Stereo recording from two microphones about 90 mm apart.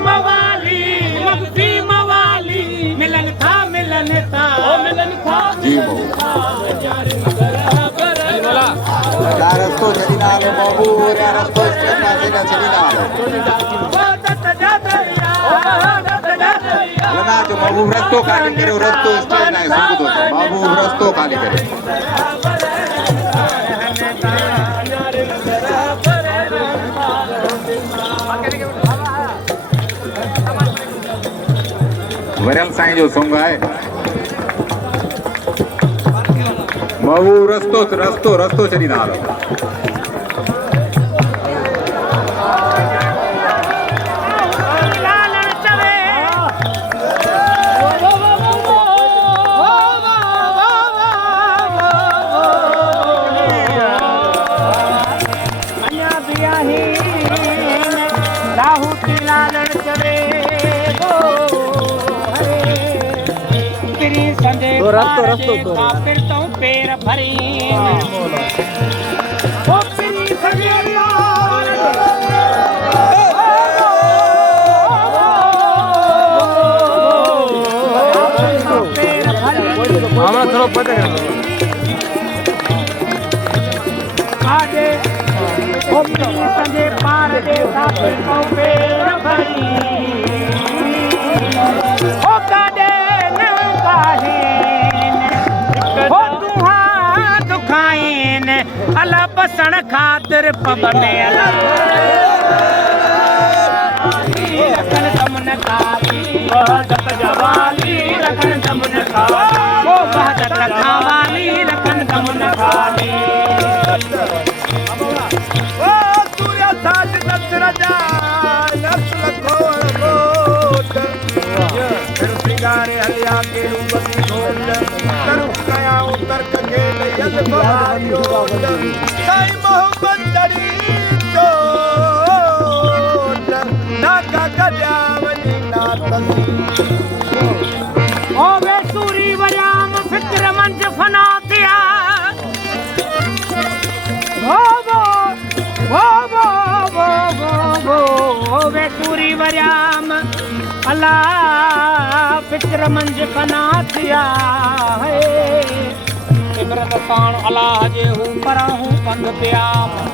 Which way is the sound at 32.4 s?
25° left (ahead or behind).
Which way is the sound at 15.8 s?
30° right (ahead or behind).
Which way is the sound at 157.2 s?
65° right (ahead or behind).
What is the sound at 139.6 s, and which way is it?
Music, 25° right (ahead or behind).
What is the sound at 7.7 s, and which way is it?
Music, 65° right (ahead or behind).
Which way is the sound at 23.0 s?
10° right (ahead or behind).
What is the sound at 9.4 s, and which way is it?
Music, 40° left (ahead or behind).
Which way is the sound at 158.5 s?
35° right (ahead or behind).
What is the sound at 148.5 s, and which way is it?
Music, 20° right (ahead or behind).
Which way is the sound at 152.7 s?
Centre (ahead or behind).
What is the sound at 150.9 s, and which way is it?
Music, 5° right (ahead or behind).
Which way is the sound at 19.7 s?
55° right (ahead or behind).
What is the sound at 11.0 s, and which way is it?
Speech, 50° left (ahead or behind).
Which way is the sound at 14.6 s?
40° right (ahead or behind).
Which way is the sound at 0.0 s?
60° right (ahead or behind).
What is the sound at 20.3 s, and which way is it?
Speech, 50° left (ahead or behind).